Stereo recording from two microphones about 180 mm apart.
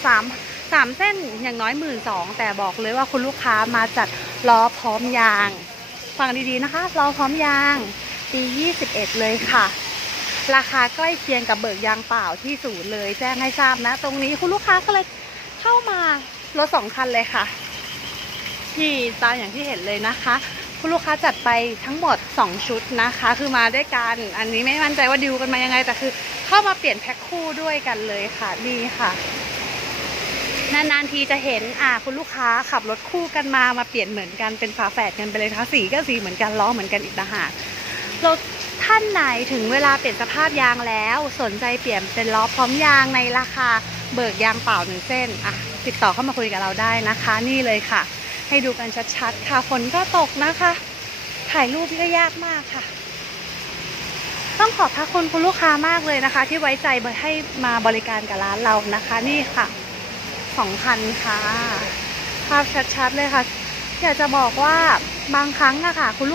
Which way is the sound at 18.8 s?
Centre (ahead or behind).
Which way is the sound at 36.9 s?
Centre (ahead or behind).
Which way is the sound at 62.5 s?
5° left (ahead or behind).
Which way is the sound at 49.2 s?
10° right (ahead or behind).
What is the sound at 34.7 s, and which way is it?
Speech, 15° right (ahead or behind).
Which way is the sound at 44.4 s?
Centre (ahead or behind).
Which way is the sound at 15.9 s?
25° left (ahead or behind).